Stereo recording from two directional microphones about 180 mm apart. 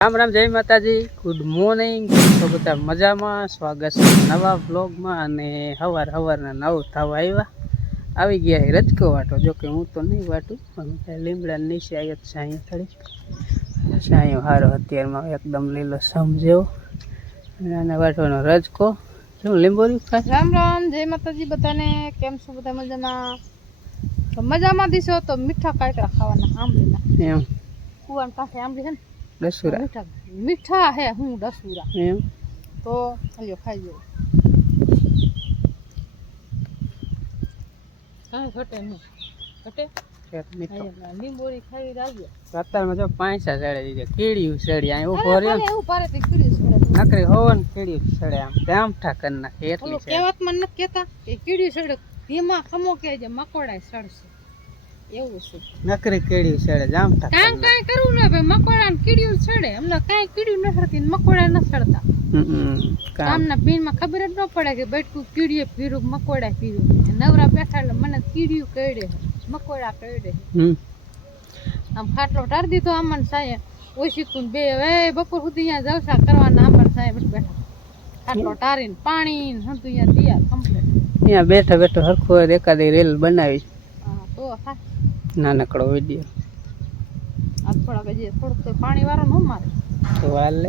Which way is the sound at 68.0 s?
10° left (ahead or behind).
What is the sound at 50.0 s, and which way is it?
Speech, 40° left (ahead or behind).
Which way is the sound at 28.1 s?
15° left (ahead or behind).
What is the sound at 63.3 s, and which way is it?
Speech, 10° left (ahead or behind).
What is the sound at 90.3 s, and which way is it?
Speech, 25° right (ahead or behind).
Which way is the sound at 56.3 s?
20° left (ahead or behind).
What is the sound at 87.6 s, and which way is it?
Speech, 10° left (ahead or behind).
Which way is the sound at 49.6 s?
20° left (ahead or behind).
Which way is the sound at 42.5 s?
20° left (ahead or behind).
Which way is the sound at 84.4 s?
5° left (ahead or behind).